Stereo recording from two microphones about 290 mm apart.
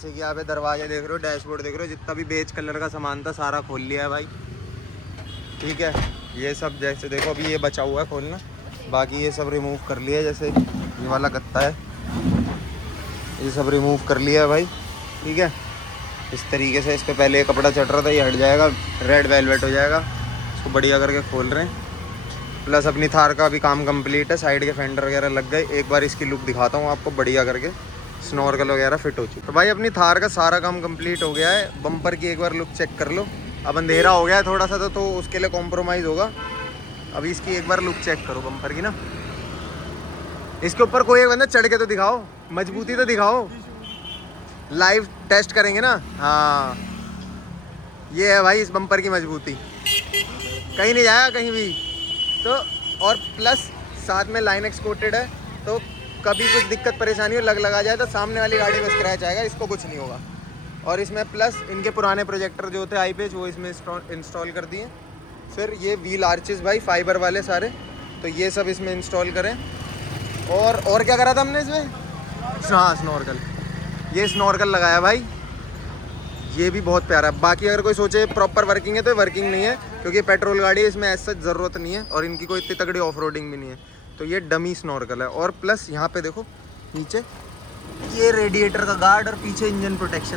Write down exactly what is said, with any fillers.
जैसे कि यहाँ पे दरवाजे देख रहे हो, डैशबोर्ड देख रहे हो, जितना भी बेज कलर का सामान था सारा खोल लिया है भाई। ठीक है, ये सब जैसे देखो अभी ये बचा हुआ है खोलना, बाकी ये सब रिमूव कर लिया। जैसे ये वाला गत्ता है ये सब रिमूव कर लिया है भाई। ठीक है, इस तरीके से इस पर पहले कपड़ा चढ़ रहा था, ये हट जाएगा, रेड वेलवेट हो जाएगा। इसको बढ़िया करके खोल रहे हैं। प्लस अपनी थार का भी काम कंप्लीट है, साइड के फेंडर वगैरह लग गए। एक बार इसकी लुक दिखाता हूँ आपको बढ़िया करके, स्नॉर्कल वगैरह फिट हो चुकी। तो भाई अपनी थार का सारा काम कंप्लीट हो गया है। बम्पर की एक बार लुक चेक कर लो। अब अंधेरा हो गया है थोड़ा सा तो, तो उसके लिए कॉम्प्रोमाइज़ होगा। अभी इसकी एक बार लुक चेक करो बम्पर की ना। इसके ऊपर कोई एक बंदा चढ़ के तो दिखाओ, मजबूती तो दिखाओ। लाइव टेस्ट करेंगे ना। हाँ, ये है भाई इस बम्पर की मजबूती, कहीं नहीं जाएगा कहीं भी। तो और प्लस साथ में लाइनेक्स कोटेड है, तो कभी कुछ दिक्कत परेशानी हो, लग लगा जाए तो सामने वाली गाड़ी में स्क्रैच आएगा, इसको कुछ नहीं होगा। और इसमें प्लस इनके पुराने प्रोजेक्टर जो थे आई पेज वो इसमें इंस्टॉल कर दिए। फिर ये व्हील आर्चेस भाई फाइबर वाले सारे, तो ये सब इसमें इंस्टॉल करें। और और क्या करा था हमने इसमें? हाँ, स्नॉर्कल, ये स्नॉर्कल लगाया भाई, ये भी बहुत प्यारा है। बाकी अगर कोई सोचे प्रॉपर वर्किंग है तो वर्किंग नहीं है, क्योंकि पेट्रोल गाड़ी है, इसमें ऐसा ज़रूरत नहीं है और इनकी कोई इतनी तगड़ी ऑफ रोडिंग भी नहीं है। तो ये डमी स्नॉर्कल है। और प्लस यहाँ पे देखो नीचे ये रेडिएटर का गार्ड और पीछे इंजन प्रोटेक्शन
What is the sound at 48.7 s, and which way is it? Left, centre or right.
Speech, centre.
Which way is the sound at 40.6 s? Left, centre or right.
Centre.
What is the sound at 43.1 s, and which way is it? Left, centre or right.
Speech, centre.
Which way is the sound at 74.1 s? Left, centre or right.
Centre.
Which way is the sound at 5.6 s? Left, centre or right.
Centre.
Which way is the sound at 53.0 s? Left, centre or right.
Centre.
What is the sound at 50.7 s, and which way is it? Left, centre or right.
Speech, centre.